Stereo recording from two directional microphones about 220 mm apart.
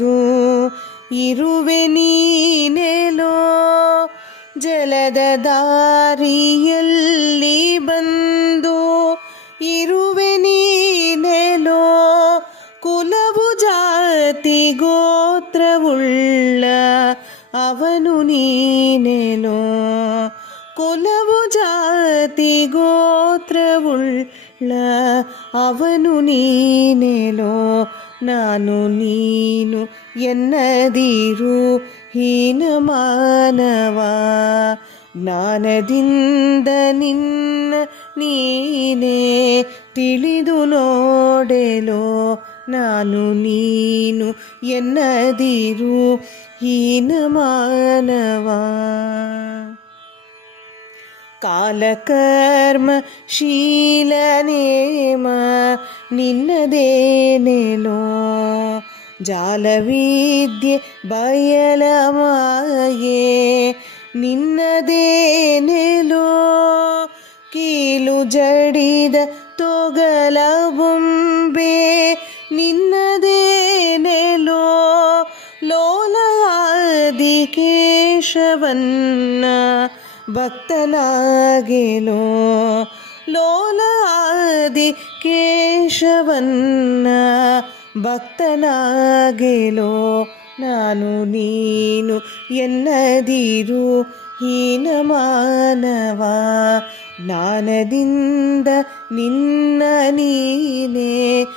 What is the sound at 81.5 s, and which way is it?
Music, 35° left (ahead or behind).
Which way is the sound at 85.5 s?
30° left (ahead or behind).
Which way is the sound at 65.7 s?
35° left (ahead or behind).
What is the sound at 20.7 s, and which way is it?
Music, 30° left (ahead or behind).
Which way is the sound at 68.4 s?
30° left (ahead or behind).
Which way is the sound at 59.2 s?
30° left (ahead or behind).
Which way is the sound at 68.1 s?
55° left (ahead or behind).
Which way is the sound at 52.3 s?
60° left (ahead or behind).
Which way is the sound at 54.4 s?
60° left (ahead or behind).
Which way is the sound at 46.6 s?
60° left (ahead or behind).